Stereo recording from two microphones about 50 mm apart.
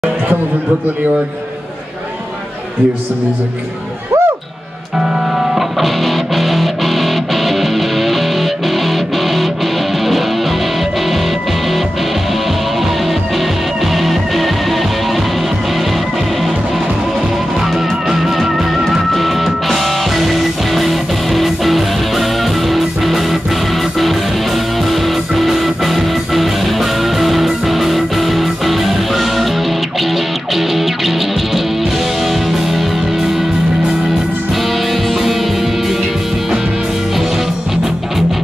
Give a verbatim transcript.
Coming from Brooklyn, New York. Here's some music. Woo!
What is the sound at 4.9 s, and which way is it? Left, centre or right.
Music, centre.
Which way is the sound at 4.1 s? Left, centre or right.
Right.